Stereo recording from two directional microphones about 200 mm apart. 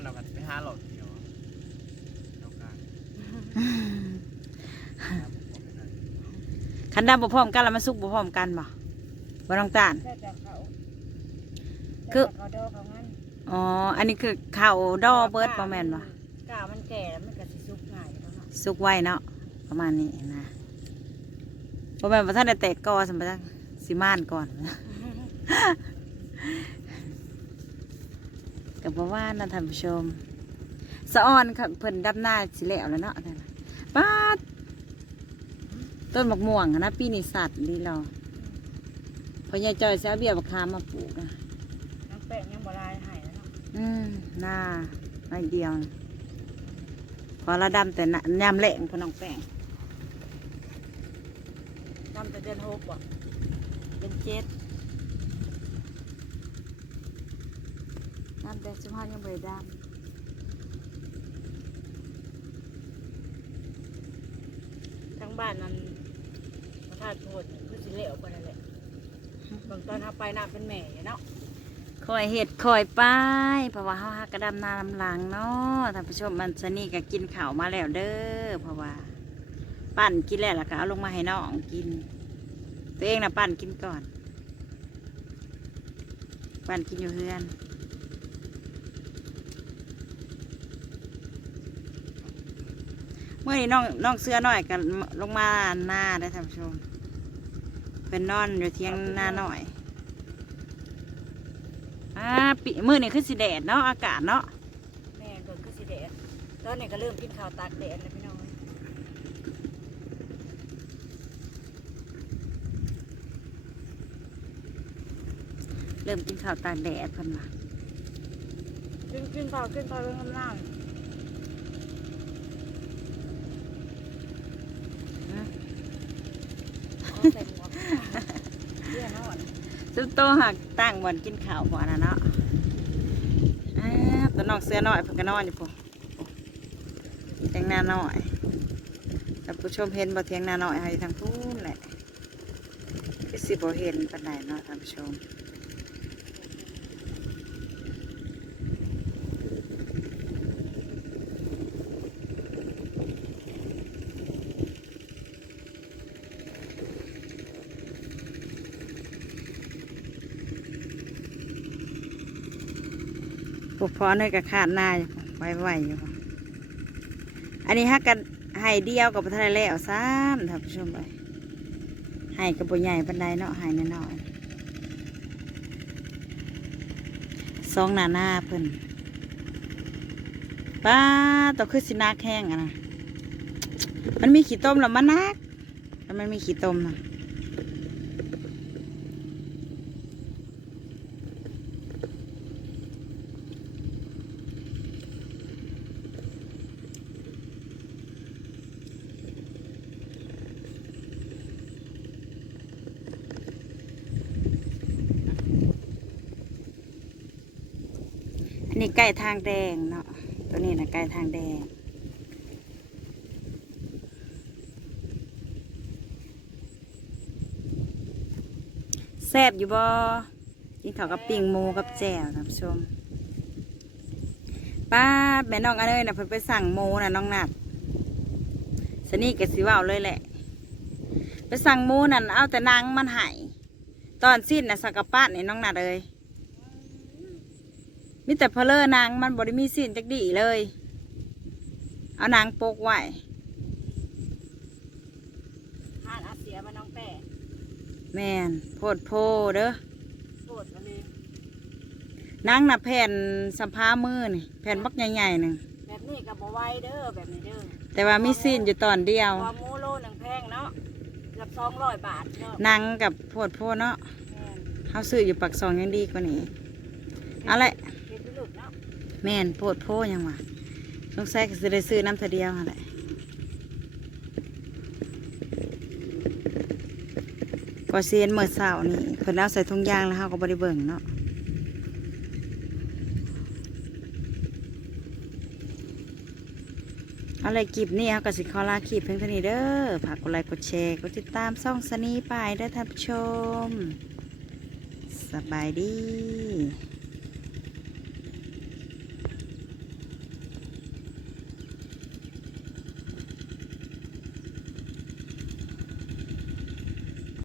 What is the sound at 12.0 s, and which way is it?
Speech, 10° left (ahead or behind).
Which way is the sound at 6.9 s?
5° left (ahead or behind).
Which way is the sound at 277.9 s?
Centre (ahead or behind).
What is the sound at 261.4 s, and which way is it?
Speech, centre (ahead or behind).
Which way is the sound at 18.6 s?
10° left (ahead or behind).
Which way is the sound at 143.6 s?
Centre (ahead or behind).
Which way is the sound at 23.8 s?
10° left (ahead or behind).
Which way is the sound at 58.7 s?
15° left (ahead or behind).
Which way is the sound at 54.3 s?
10° left (ahead or behind).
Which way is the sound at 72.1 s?
Centre (ahead or behind).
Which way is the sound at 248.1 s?
Centre (ahead or behind).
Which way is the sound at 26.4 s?
10° left (ahead or behind).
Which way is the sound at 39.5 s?
20° left (ahead or behind).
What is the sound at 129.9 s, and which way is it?
Speech, 15° left (ahead or behind).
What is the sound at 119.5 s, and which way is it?
Speech, 10° left (ahead or behind).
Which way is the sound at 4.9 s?
5° left (ahead or behind).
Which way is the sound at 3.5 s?
15° left (ahead or behind).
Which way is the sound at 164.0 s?
5° right (ahead or behind).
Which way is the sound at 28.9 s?
10° right (ahead or behind).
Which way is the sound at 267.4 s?
Centre (ahead or behind).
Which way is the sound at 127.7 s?
10° left (ahead or behind).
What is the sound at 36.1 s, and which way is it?
Speech, 20° left (ahead or behind).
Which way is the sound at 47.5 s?
15° left (ahead or behind).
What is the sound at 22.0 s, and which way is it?
Speech, 5° right (ahead or behind).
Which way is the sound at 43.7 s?
15° left (ahead or behind).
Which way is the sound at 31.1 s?
15° left (ahead or behind).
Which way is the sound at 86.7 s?
Centre (ahead or behind).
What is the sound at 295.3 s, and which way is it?
Speech, 5° right (ahead or behind).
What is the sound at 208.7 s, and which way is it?
Speech, centre (ahead or behind).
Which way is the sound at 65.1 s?
10° left (ahead or behind).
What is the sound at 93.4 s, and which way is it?
Speech, 5° left (ahead or behind).